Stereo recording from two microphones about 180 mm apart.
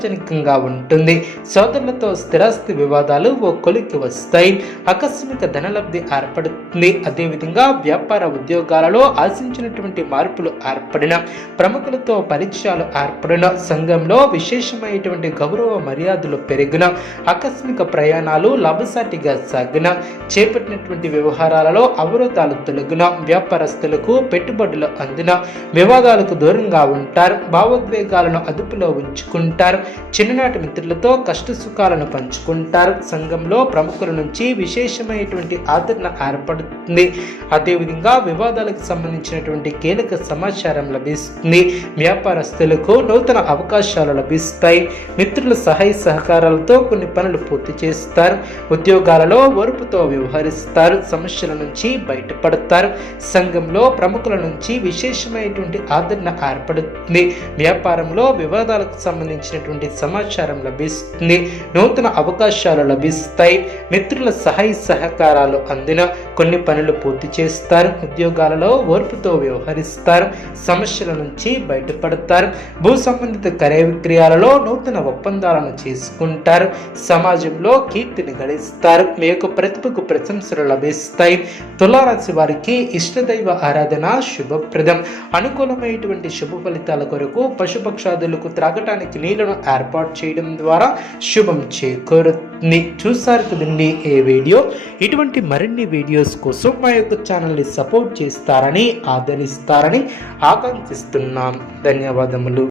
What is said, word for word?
ఆకర్షణీయంగా ఉంటుంది. సోదరులతో స్థిరాస్తి వివాదాలు ఓ కొలికి వస్తాయి. ఆకస్మిక ధనలబ్ధి ఏర్పడుతుంది. అదేవిధంగా వ్యాపార ఉద్యోగాలలో ఆశించినటువంటి మార్పులు ఏర్పడిన, ప్రముఖులతో పరిచయాలు ఏర్పడిన, సంఘంలో విశేషమైనటువంటి గౌరవ మర్యాదలు పెరిగిన, ఆకస్మిక ప్రయాణాలు లాభసాటిగా సాగిన, చేపట్టినటువంటి వ్యవహారాలలో అవరోధాలు తొలగిన, వ్యాపారస్తులకు పెట్టుబడులు అందిన, వివాదాలకు దూరంగా ఉంటారు. భావోద్వేగాలను అదుపులో ఉంచుకుంటారు. చిన్ననాటి మిత్రులతో కష్ట సుఖాలను పంచుకుంటారు. సంఘంలో ప్రముఖుల నుంచి విశేషమైనటువంటి ఆదరణ ఏర్పడుతుంది. అదేవిధంగా వివాదాలకు సంబంధించినటువంటి కీలక సమాచారం లభిస్తుంది. వ్యాపారస్తులకు నూతన అవకాశాలు లభిస్తాయి. మిత్రుల సహాయ సహకారాలతో కొన్ని పనులు పూర్తి చేస్తారు. ఉద్యోగాలలో ఓర్పుతో వ్యవహరిస్తారు. సమస్యల నుంచి బయటపడతారు. సంఘంలో ప్రముఖుల నుంచి విశేషమైనటువంటి ఆదరణ ఏర్పడుతుంది. వ్యాపారంలో వివాదాలకు సంబంధించినటువంటి సమాచారం లభిస్తుంది. నూతన అవకాశాలు లభిస్తాయి. మిత్రుల సహాయ సహకారాలు అందిన కొన్ని పనులు పూర్తి చేస్తారు. ఉద్యోగాలలో ఓర్పుతో వ్యవహరిస్తారు. సమస్యల నుంచి బయటపడతారు. భూ సంబంధిత క్రయ విక్రయాలలో నూతన ఒప్పందాలను చేసుకుంటారు. సమాజంలో కీర్తిని గడిస్తారు. మీ యొక్క ప్రతిభకు ప్రశంసలు లభిస్తాయి. తులారాశి వారికి ఇష్టదైవ ఆరాధన శుభప్రదం. అనుకూలమైనటువంటి శుభ ఫలితాల కొరకు పశుపక్షాదులకు త్రాగటానికి నీళ్లను ఏర్పాటు చేయడం ద్వారా శుభం చేకూరుతుంది. చూసారు కదండి ఈ వీడియో. ఇటువంటి మరిన్ని వీడియోస్ కోసం మా యొక్క ఛానల్ని సపోర్ట్ చేస్తారని, ఆదరిస్తారని ఆకాంక్షిస్తున్నాం. ధన్యవాదములు.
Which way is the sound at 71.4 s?
10° left (ahead or behind).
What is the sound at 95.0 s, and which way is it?
Speech, 55° left (ahead or behind).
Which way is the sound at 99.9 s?
10° left (ahead or behind).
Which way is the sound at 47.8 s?
5° left (ahead or behind).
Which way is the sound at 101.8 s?
10° left (ahead or behind).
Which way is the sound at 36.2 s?
5° left (ahead or behind).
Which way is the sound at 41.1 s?
Centre (ahead or behind).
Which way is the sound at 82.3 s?
Centre (ahead or behind).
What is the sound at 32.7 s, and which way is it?
Speech, 20° left (ahead or behind).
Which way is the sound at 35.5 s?
15° left (ahead or behind).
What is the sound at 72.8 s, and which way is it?
Speech, centre (ahead or behind).